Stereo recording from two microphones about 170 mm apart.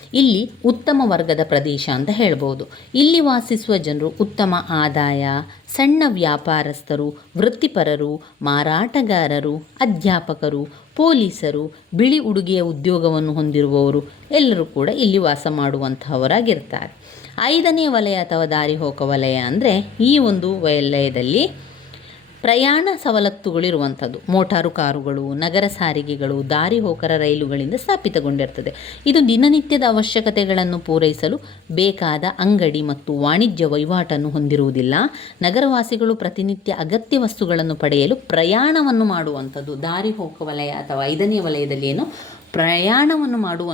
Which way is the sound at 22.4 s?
35° left (ahead or behind).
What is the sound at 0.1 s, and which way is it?
A woman's voice, 30° left (ahead or behind).